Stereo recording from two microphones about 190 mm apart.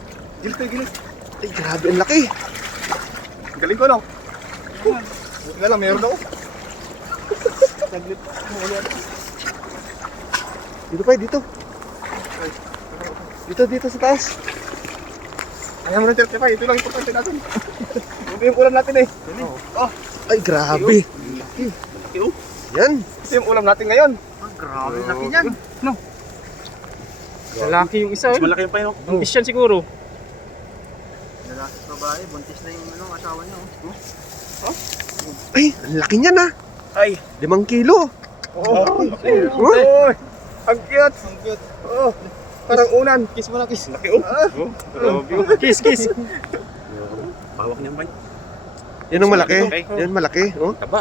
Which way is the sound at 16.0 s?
30° right (ahead or behind).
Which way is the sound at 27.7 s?
15° right (ahead or behind).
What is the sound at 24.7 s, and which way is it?
Speech, 10° right (ahead or behind).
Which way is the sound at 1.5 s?
15° right (ahead or behind).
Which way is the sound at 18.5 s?
15° right (ahead or behind).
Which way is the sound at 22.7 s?
25° right (ahead or behind).